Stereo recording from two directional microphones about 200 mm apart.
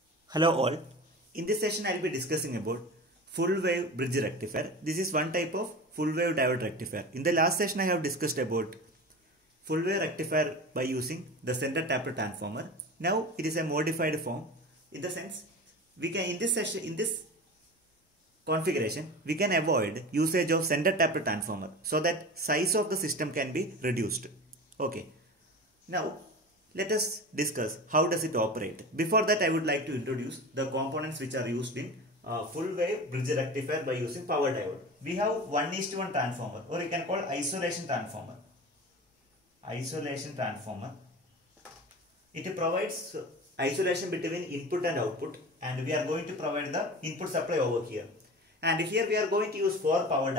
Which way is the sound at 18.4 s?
55° right (ahead or behind).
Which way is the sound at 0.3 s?
25° right (ahead or behind).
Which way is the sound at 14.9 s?
65° right (ahead or behind).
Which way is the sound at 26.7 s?
55° right (ahead or behind).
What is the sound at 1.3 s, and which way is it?
A man's voice, 50° right (ahead or behind).